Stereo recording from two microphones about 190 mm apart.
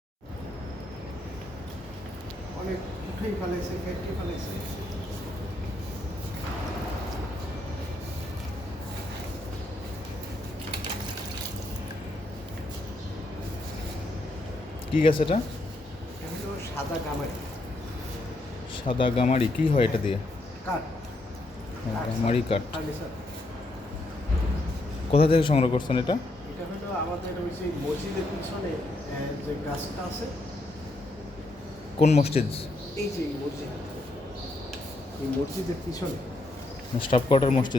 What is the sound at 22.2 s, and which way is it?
A man's voice, 30° left (ahead or behind).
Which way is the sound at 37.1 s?
25° left (ahead or behind).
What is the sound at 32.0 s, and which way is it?
A man's voice, 35° left (ahead or behind).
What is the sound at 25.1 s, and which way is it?
Speech, 30° left (ahead or behind).